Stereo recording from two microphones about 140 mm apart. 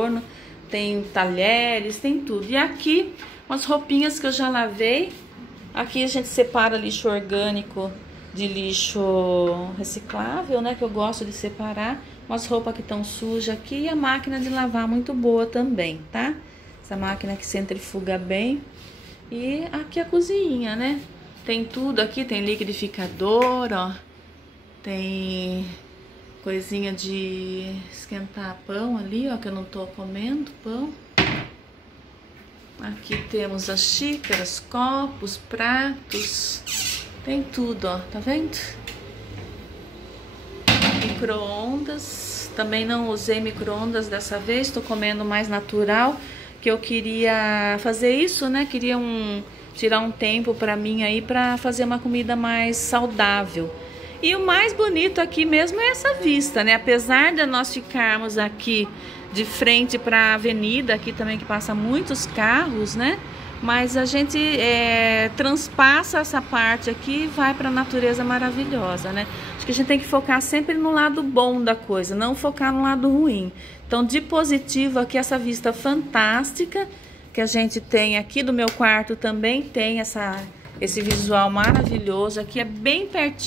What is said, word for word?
tem talheres, tem tudo. E aqui, umas roupinhas que eu já lavei. Aqui a gente separa lixo orgânico de lixo reciclável, né? Que eu gosto de separar. Umas roupas que estão sujas aqui. E a máquina de lavar muito boa também, tá? Essa máquina que centrifuga bem. E aqui a cozinha, né? Tem tudo aqui, tem liquidificador, ó. Tem coisinha de esquentar pão ali, ó, que eu não tô comendo pão. Aqui temos as xícaras, copos, pratos. Tem tudo, ó, tá vendo? Micro-ondas. Também não usei micro-ondas dessa vez, tô comendo mais natural, que eu queria fazer isso, né? Queria um, tirar um tempo pra mim aí pra fazer uma comida mais saudável. E o mais bonito aqui mesmo é essa vista, né? Apesar de nós ficarmos aqui de frente para a avenida, aqui também que passa muitos carros, né? Mas a gente é, transpassa essa parte aqui e vai para a natureza maravilhosa, né? Acho que a gente tem que focar sempre no lado bom da coisa, não focar no lado ruim. Então, de positivo aqui, essa vista fantástica que a gente tem aqui do meu quarto também tem essa, esse visual maravilhoso. Aqui é bem pertinho.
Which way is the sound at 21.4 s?
10° left (ahead or behind).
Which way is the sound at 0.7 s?
Centre (ahead or behind).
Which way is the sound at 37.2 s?
10° left (ahead or behind).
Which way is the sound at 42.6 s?
15° left (ahead or behind).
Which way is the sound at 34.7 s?
10° left (ahead or behind).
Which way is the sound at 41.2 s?
10° left (ahead or behind).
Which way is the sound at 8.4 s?
55° left (ahead or behind).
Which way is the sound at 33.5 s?
25° left (ahead or behind).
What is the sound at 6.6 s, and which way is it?
A woman's voice, 55° left (ahead or behind).